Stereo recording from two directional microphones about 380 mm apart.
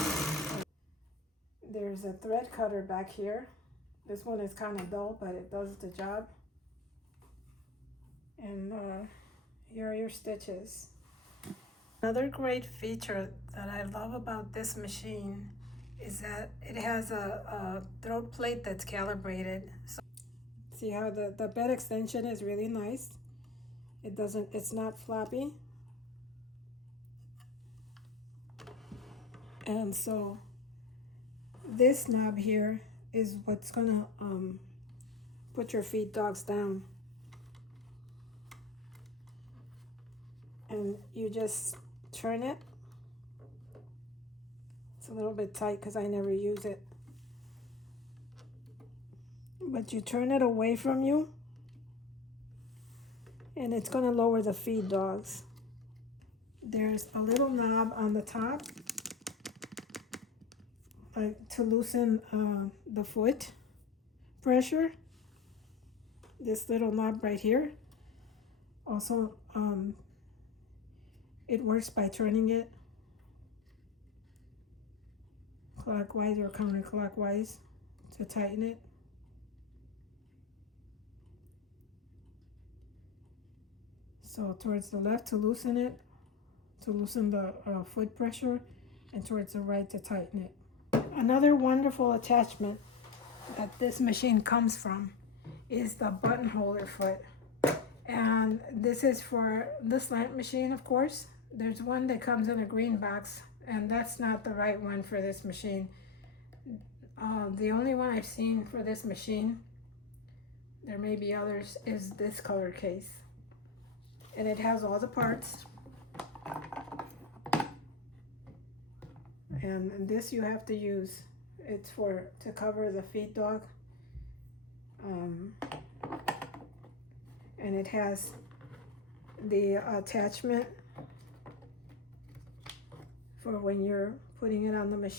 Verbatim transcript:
There's a thread cutter back here. This one is kind of dull, but it does the job. And uh, here are your stitches. Another great feature that I love about this machine is that it has a, a throat plate that's calibrated. So see how the, the bed extension is really nice. It doesn't, it's not floppy. And so this knob here is what's gonna um, put your feed dogs down. And you just turn it. It's a little bit tight because I never use it. But you turn it away from you and it's going to lower the feed dogs. There's a little knob on the top like to loosen uh, the foot pressure. This little knob right here. Also, um, it works by turning it clockwise or counterclockwise to tighten it. So towards the left to loosen it, to loosen the uh, foot pressure, and towards the right to tighten it. Another wonderful attachment that this machine comes from is the button holder foot. And this is for the slant machine, of course. There's one that comes in a green box, and that's not the right one for this machine. Uh, the only one I've seen for this machine, there may be others, is this color case. And it has all the parts. And this you have to use. It's for to cover the feed dog. Um, and it has the attachment for when you're putting it on the machine.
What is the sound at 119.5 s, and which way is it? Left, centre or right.
A woman's voice, left.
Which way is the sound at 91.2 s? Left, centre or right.
Centre.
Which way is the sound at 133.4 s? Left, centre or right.
Left.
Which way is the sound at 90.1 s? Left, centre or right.
Centre.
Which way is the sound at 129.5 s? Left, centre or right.
Left.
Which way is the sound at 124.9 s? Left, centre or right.
Left.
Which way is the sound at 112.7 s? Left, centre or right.
Left.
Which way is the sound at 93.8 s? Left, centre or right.
Centre.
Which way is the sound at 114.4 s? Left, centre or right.
Left.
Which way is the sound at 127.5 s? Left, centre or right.
Left.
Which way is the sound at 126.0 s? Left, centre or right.
Centre.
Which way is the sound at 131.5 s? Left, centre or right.
Centre.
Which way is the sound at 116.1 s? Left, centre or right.
Centre.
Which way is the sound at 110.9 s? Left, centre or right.
Left.